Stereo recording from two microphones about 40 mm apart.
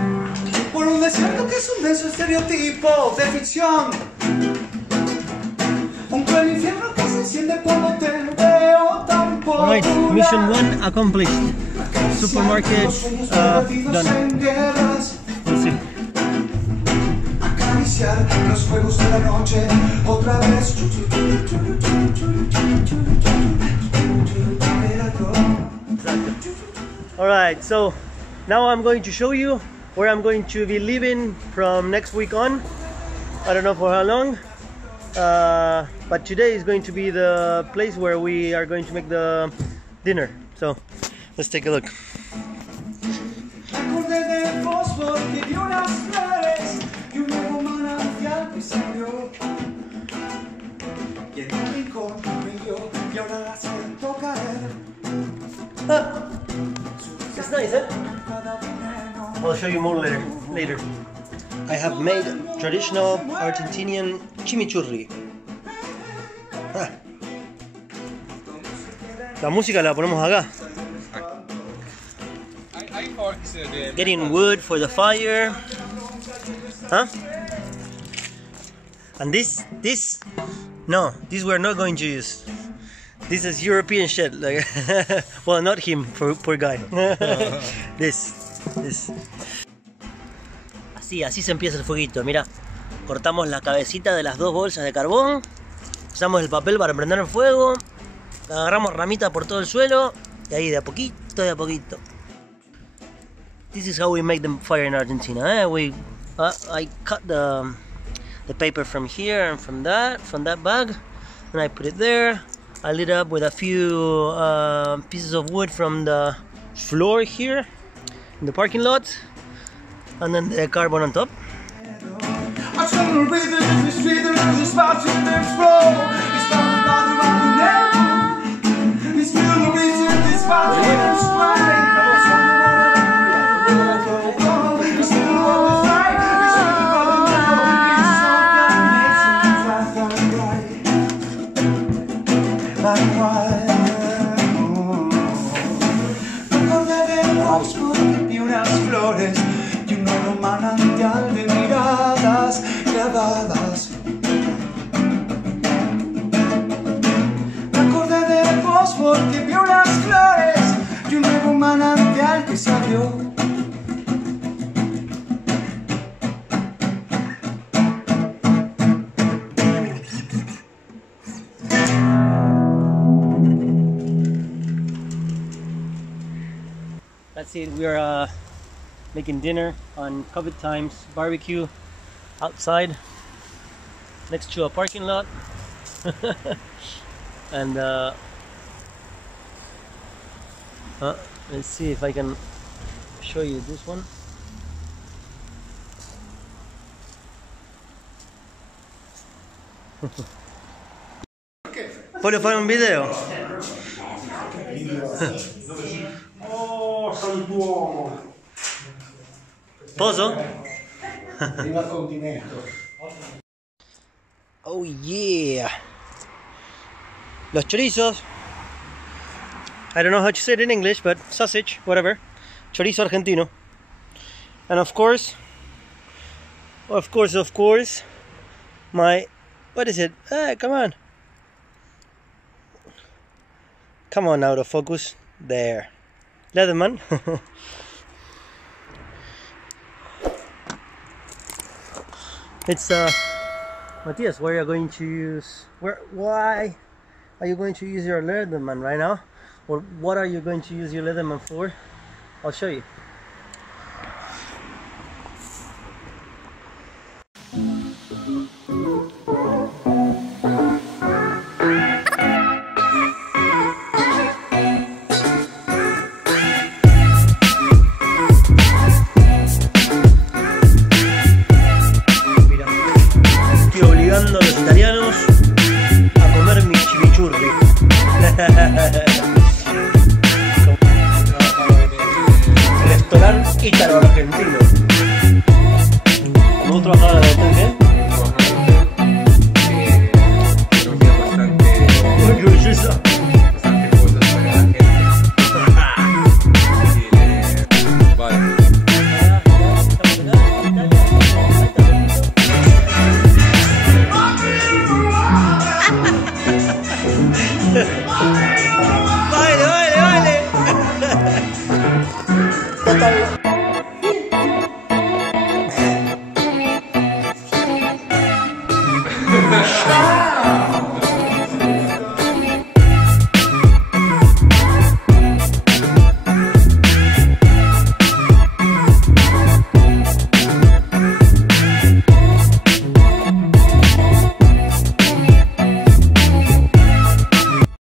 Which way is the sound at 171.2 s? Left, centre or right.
Centre.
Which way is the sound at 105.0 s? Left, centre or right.
Left.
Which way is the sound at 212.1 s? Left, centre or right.
Centre.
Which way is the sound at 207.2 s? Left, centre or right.
Centre.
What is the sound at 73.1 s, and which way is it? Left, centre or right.
Music, right.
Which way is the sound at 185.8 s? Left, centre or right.
Right.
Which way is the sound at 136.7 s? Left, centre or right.
Right.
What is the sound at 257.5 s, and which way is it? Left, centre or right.
Music, centre.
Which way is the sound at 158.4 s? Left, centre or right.
Centre.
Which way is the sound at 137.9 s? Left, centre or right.
Right.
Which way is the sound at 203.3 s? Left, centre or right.
Centre.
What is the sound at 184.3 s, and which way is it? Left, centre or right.
Speech, centre.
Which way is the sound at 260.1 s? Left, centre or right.
Centre.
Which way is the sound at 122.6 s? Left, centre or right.
Right.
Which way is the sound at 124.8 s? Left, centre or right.
Right.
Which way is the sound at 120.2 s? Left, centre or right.
Left.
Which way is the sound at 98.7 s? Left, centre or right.
Centre.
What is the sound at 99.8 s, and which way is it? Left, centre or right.
Speech, centre.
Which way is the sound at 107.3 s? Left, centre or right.
Centre.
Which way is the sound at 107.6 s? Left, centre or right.
Left.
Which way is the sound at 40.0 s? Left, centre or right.
Centre.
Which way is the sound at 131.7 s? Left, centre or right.
Right.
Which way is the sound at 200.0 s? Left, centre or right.
Centre.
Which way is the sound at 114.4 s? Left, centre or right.
Centre.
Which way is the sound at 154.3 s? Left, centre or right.
Centre.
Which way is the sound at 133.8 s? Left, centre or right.
Right.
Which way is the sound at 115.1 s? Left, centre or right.
Left.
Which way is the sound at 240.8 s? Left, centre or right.
Centre.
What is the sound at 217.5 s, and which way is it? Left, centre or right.
Speech, left.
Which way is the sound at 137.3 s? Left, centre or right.
Right.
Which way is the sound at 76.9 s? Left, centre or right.
Left.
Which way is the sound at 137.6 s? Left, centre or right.
Right.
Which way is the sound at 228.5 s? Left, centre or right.
Centre.